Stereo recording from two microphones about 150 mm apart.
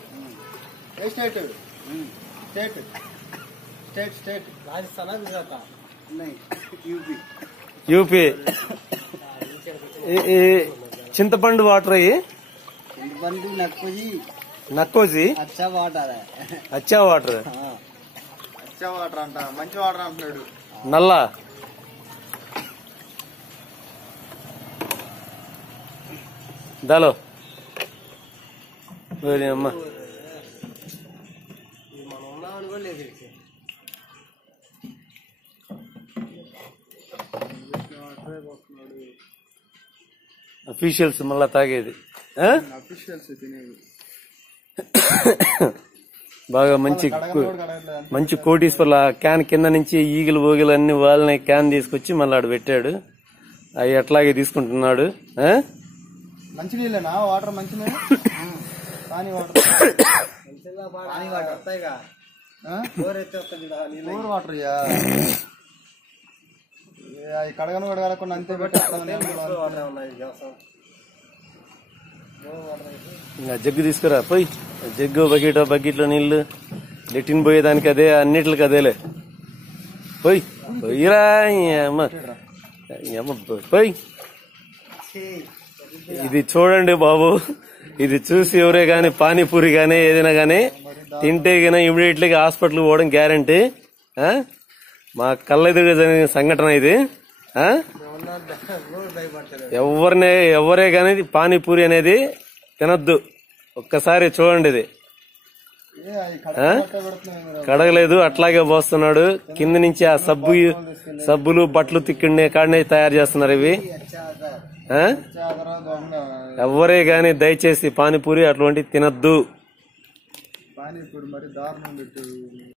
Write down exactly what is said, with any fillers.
state state state state Rajasthan Gujarat नहीं UP UP చింతపండు water है చింతపండు నక్కోజీ నక్కోజీ अच्छा वाटर है अच्छा वाटर है अच्छा वाटर अंట మంచి వాటర్ అంటాడు నల్ల దాలో ఓరి అమ్మ ఈ మనం ఉన్నా అనుకోలేదు అఫీషియల్స్ మళ్ళా తాగేది బాగా మంచి మంచి కోటీశ్వర్ల క్యాన్ కింద నుంచి ఈగలు ఓగిలు అన్ని వాళ్ళని క్యాన్ తీసుకొచ్చి మళ్ళీ ఆడు పెట్టాడు అవి అట్లాగే తీసుకుంటున్నాడు మంచి నీళ్ళేనా వాటర్ మంచి వాటర్ అది కడగను కడగకుండా అంతే ఇంకా జగ్గు తీసుకురా పోయి జగ్గు బకెట్ బకెట్లో నీళ్లు లెట్టిన్ పోయేదానికి అదే అన్నిటికి అదేలే పోయి పోయిరా అమ్మ పోయి ఇది చూడండి బాబు ఇది చూసి ఎవరే గాని పానీపూరి గానీ ఏదైనా గానీ తింటే గానీ ఇమీడియట్లీ హాస్పిటల్ పోవడం గ్యారంటీ మా కళ్ళెదురుగా జరిగిన సంఘటన ఇది ఎవరినే ఎవరే కానీ పానీపూరి అనేది తినద్దు ఒక్కసారి చూడండి ఇది కడగలేదు అట్లాగే పోస్తున్నాడు కింద నుంచి ఆ సబ్బు సబ్బులు బట్టలు తిక్కిండే కాడనే తయారు చేస్తున్నారు ఇవి ఎవరే గాని దయచేసి పానీపూరి అటువంటి తినద్దు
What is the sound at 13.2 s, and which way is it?
Speech, 50° right (ahead or behind).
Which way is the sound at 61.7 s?
25° left (ahead or behind).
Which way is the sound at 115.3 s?
40° right (ahead or behind).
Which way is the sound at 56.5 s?
30° right (ahead or behind).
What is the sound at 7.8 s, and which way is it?
A man's voice, 5° left (ahead or behind).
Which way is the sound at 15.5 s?
55° right (ahead or behind).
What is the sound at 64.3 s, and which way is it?
Speech, 25° right (ahead or behind).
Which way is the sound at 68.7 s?
10° right (ahead or behind).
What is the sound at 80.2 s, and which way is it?
A man's voice, 5° right (ahead or behind).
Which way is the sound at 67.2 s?
30° right (ahead or behind).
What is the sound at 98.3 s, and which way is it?
Speech, 25° left (ahead or behind).